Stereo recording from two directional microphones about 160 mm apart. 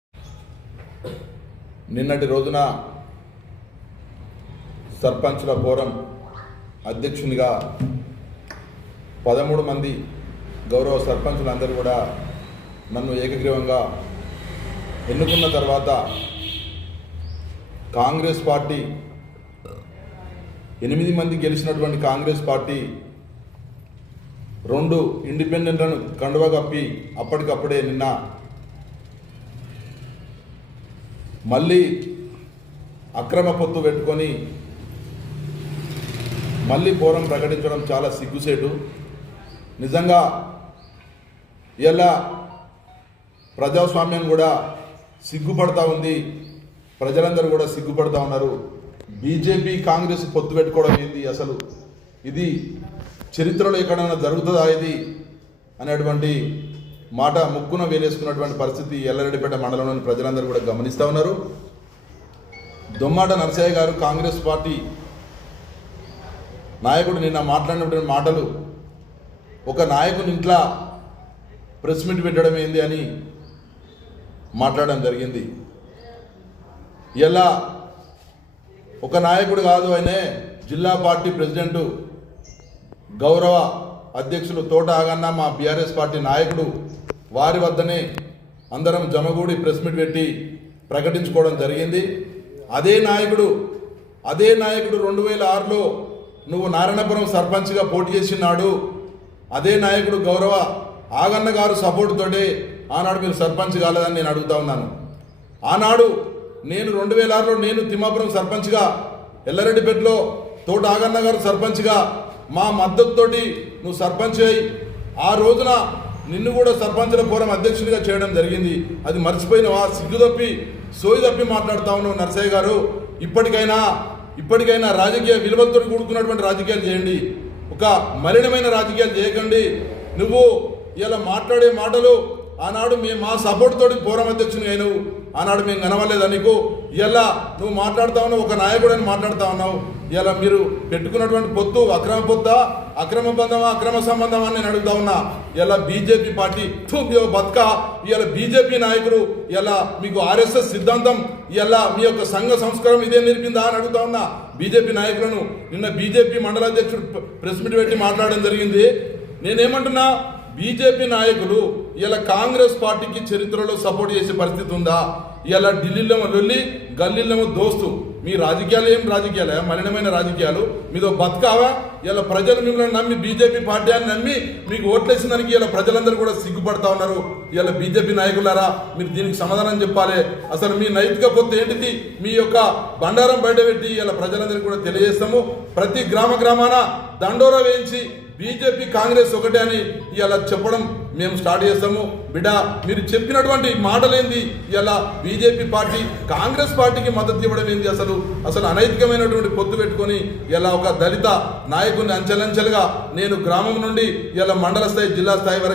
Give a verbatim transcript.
నిన్నటి రోజున సర్పంచుల ఫోరం అధ్యక్షునిగా పదమూడు మంది గౌరవ సర్పంచులందరూ కూడా నన్ను ఏకగ్రీవంగా ఎన్నుకున్న తర్వాత కాంగ్రెస్ పార్టీ ఎనిమిది మంది గెలిచినటువంటి కాంగ్రెస్ పార్టీ రెండు ఇండిపెండెంట్లను కండువా కప్పి అప్పటికప్పుడే నిన్న మళ్ళీ అక్రమ పొత్తు పెట్టుకొని మళ్ళీ ఫోరం ప్రకటించడం చాలా సిగ్గుసేటు. నిజంగా ఇలా ప్రజాస్వామ్యం కూడా సిగ్గుపడతా ఉంది, ప్రజలందరూ కూడా సిగ్గుపడతా ఉన్నారు. బీజేపీ కాంగ్రెస్ పొత్తు పెట్టుకోవడం ఏంది, అసలు ఇది చరిత్రలో ఎక్కడైనా జరుగుతుందా ఇది అనేటువంటి మాట ముక్కున వేలేసుకున్నటువంటి పరిస్థితి ఎల్లారెడ్డిపేట మండలంలోని ప్రజలందరూ కూడా గమనిస్తూ ఉన్నారు. దొమ్మాట నరసయ్య గారు కాంగ్రెస్ పార్టీ నాయకుడు నిన్న మాట్లాడినటువంటి మాటలు, ఒక నాయకుని ఇంట్లో ప్రెస్ మీట్ పెట్టడం ఏంది అని మాట్లాడడం జరిగింది. ఇలా ఒక నాయకుడు కాదు, ఆయనే జిల్లా పార్టీ ప్రెసిడెంటు గౌరవ అధ్యక్షులు తోట ఆగన్న మా బీఆర్ఎస్ పార్టీ నాయకుడు, వారి వద్దనే అందరం జమగూడి ప్రెస్ మీట్ పెట్టి ప్రకటించుకోవడం జరిగింది. అదే నాయకుడు అదే నాయకుడు రెండు వేల ఆరులో నువ్వు నారాయణపురం సర్పంచ్గా పోటీ చేసినాడు, అదే నాయకుడు గౌరవ ఆగన్న గారు సపోర్ట్ తోటే ఆనాడు మీరు సర్పంచ్ కాలేదని నేను అడుగుతా ఉన్నాను. ఆనాడు నేను రెండు వేల ఆరులో నేను తిమ్మాపురం సర్పంచ్గా, ఎల్లారెడ్డిపేటలో తోట ఆగన్న గారు సర్పంచ్గా మా మద్దతుతోటి నువ్వు సర్పంచ్ అయ్యి ఆ రోజున నిన్ను కూడా సర్పంచుల ఫోరం అధ్యక్షునిగా చేయడం జరిగింది. అది మర్చిపోయినవా? సిగ్గు తప్పి సోయి తప్పి మాట్లాడుతా ఉన్నావు నరసయ్య గారు. ఇప్పటికైనా ఇప్పటికైనా రాజకీయ విలువలతో కూడుకున్నటువంటి రాజకీయాలు చేయండి, ఒక మలినమైన రాజకీయాలు చేయకండి. నువ్వు ఇలా మాట్లాడే మాటలు, ఆనాడు మేము మా సపోర్ట్ తోటి ఫోరం అధ్యక్షుని అయినవు, ఆనాడు మేము కనవలేదా నీకు? ఇలా నువ్వు మాట్లాడుతా ఉన్నావు, ఒక నాయకుడు అని మాట్లాడుతూ ఉన్నావు. ఇలా మీరు పెట్టుకున్నటువంటి పొత్తు అక్రమ పొత్తా, అక్రమ బంధమా, అక్రమ సంబంధమా అని నేను అడుగుతా ఉన్నా. ఇలా బీజేపీ పార్టీ బతుక, ఇలా బీజేపీ నాయకులు, ఇలా మీకు ఆర్ఎస్ఎస్ సిద్ధాంతం, ఇలా మీ యొక్క సంఘ సంస్కారం ఇదే నేర్పిందా అని అడుగుతా ఉన్నా బీజేపీ నాయకులను. నిన్న బీజేపీ మండల అధ్యక్షుడు ప్రెస్ మీట్ పెట్టి మాట్లాడడం జరిగింది. నేనేమంటున్నా, బీజేపీ నాయకులు ఇలా కాంగ్రెస్ పార్టీకి చరిత్రలో సపోర్ట్ చేసే పరిస్థితి ఉందా? ఇలా ఢిల్లీలో లొల్లి, గల్లీలో దోస్తు. మీ రాజకీయాలు ఏం రాజకీయాలే? మలినమైన రాజకీయాలు. మీదో బతకావా? ఇలా ప్రజలు మిమ్మల్ని నమ్మి బీజేపీ పార్టీ అని నమ్మి మీకు ఓట్లేసిన దానికి ఇలా ప్రజలందరూ కూడా సిగ్గుపడతా ఉన్నారు. ఇలా బీజేపీ నాయకులారా, మీరు దీనికి సమాధానం చెప్పాలి. అసలు మీ నైతిక పొత్తు ఏంటిది? మీ యొక్క బండారం బయటపెట్టి ఇలా ప్రజలందరికీ కూడా తెలియజేస్తాము. ప్రతి గ్రామ గ్రామాన దండోరా వేయించి బీజేపీ కాంగ్రెస్ ఒకటే అని ఇలా చెప్పడం మేము స్టార్ట్ చేస్తాము. బిడ్డ, మీరు చెప్పినటువంటి మాటలేంది? ఇలా బీజేపీ పార్టీ కాంగ్రెస్ పార్టీకి మద్దతు ఇవ్వడం ఏంది? అసలు అసలు అనైతికమైనటువంటి పొత్తు పెట్టుకొని ఇలా ఒక దళిత నాయకుడిని అంచెలంచెలుగా నేను గ్రామం నుండి ఇలా మండల స్థాయి, జిల్లా స్థాయి వరకు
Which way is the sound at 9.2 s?
15° left (ahead or behind).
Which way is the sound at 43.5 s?
15° left (ahead or behind).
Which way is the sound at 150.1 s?
10° left (ahead or behind).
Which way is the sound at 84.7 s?
5° left (ahead or behind).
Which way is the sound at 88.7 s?
10° left (ahead or behind).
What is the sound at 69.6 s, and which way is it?
A man's voice, centre (ahead or behind).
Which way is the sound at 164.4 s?
10° left (ahead or behind).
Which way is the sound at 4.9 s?
15° left (ahead or behind).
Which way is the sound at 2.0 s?
15° left (ahead or behind).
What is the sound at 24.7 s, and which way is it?
A man's voice, 15° left (ahead or behind).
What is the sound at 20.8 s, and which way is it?
A man's voice, 15° left (ahead or behind).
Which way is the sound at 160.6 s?
10° left (ahead or behind).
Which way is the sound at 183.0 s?
5° left (ahead or behind).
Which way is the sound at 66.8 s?
Centre (ahead or behind).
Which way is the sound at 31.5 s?
15° left (ahead or behind).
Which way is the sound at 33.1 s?
15° left (ahead or behind).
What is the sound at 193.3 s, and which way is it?
A man's voice, 5° left (ahead or behind).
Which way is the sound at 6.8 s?
15° left (ahead or behind).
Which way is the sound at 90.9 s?
15° left (ahead or behind).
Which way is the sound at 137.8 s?
10° left (ahead or behind).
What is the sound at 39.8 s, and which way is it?
A man's voice, 15° left (ahead or behind).